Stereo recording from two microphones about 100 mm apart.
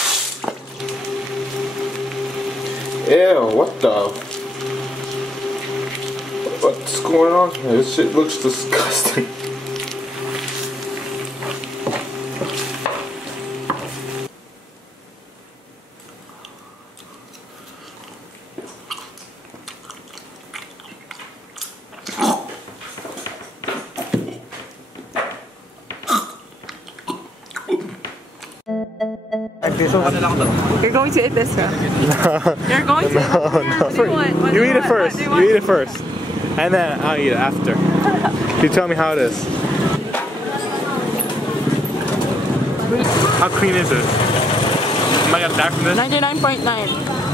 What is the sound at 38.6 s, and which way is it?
Speech, 5° left (ahead or behind).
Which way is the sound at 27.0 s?
Centre (ahead or behind).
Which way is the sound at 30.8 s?
35° right (ahead or behind).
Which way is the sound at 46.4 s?
35° left (ahead or behind).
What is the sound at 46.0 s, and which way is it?
Speech, 45° left (ahead or behind).